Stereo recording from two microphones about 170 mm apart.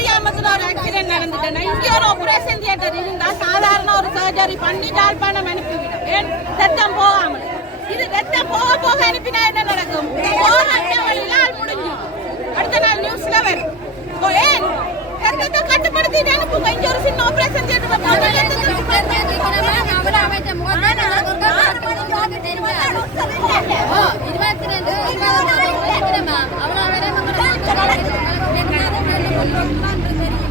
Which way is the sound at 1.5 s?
30° left (ahead or behind).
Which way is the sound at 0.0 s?
25° left (ahead or behind).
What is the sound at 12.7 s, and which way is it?
Chatter, 35° left (ahead or behind).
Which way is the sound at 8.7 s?
35° left (ahead or behind).